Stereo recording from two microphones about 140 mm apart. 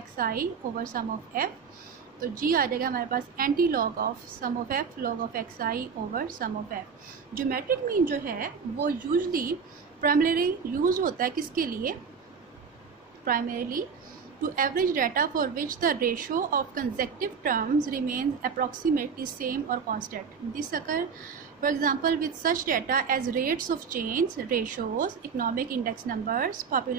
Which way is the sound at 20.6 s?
80° right.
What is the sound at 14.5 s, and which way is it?
A woman's voice, 85° right.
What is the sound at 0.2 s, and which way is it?
A woman's voice, 90° right.